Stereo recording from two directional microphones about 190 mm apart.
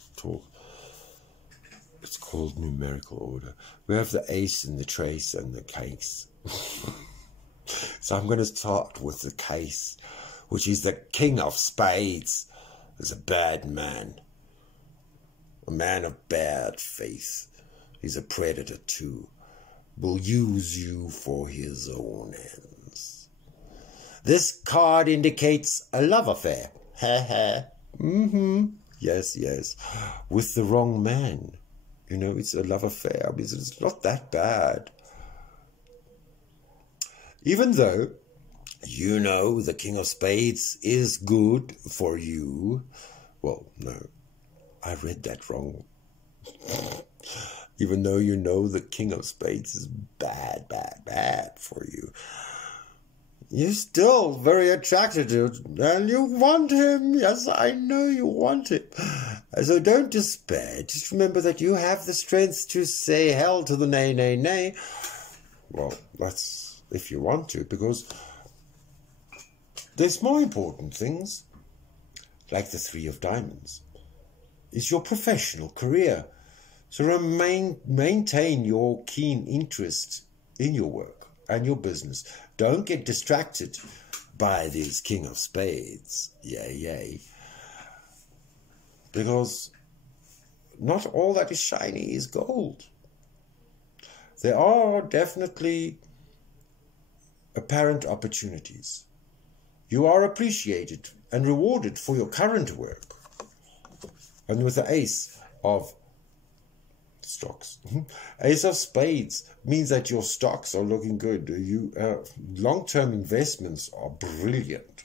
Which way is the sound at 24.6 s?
40° left (ahead or behind).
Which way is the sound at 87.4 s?
40° left (ahead or behind).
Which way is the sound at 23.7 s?
45° left (ahead or behind).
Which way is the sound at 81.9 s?
15° left (ahead or behind).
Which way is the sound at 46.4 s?
35° left (ahead or behind).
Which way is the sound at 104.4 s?
40° left (ahead or behind).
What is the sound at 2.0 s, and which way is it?
Speech, 30° left (ahead or behind).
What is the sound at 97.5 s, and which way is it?
Speech, 40° left (ahead or behind).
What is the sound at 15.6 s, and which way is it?
Speech, 40° left (ahead or behind).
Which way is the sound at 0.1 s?
30° left (ahead or behind).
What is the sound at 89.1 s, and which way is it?
Speech, 40° left (ahead or behind).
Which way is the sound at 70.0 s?
35° left (ahead or behind).